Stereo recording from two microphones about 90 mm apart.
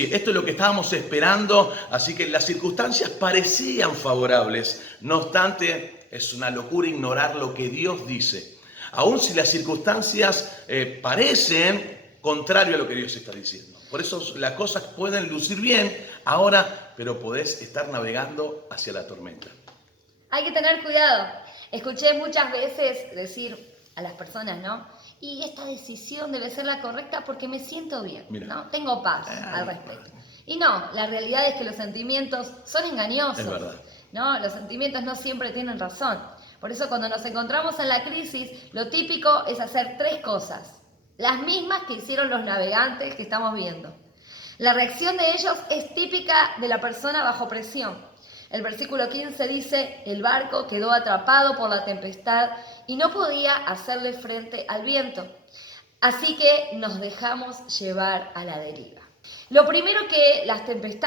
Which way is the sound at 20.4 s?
50° right (ahead or behind).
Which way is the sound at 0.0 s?
20° left (ahead or behind).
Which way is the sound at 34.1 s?
50° right (ahead or behind).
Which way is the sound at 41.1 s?
55° right (ahead or behind).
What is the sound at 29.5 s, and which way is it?
A woman's voice, 45° right (ahead or behind).